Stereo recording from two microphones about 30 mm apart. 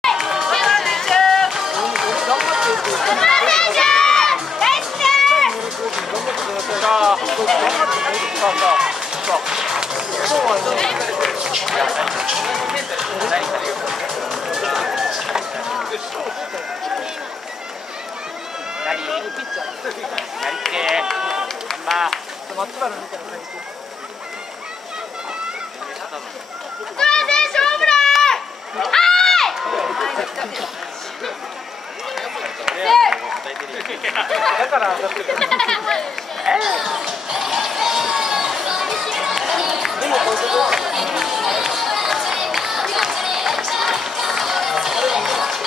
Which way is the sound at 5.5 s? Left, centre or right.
Centre.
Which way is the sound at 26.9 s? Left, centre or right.
Left.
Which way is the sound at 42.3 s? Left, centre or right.
Centre.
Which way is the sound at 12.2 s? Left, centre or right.
Centre.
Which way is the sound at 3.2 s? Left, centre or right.
Centre.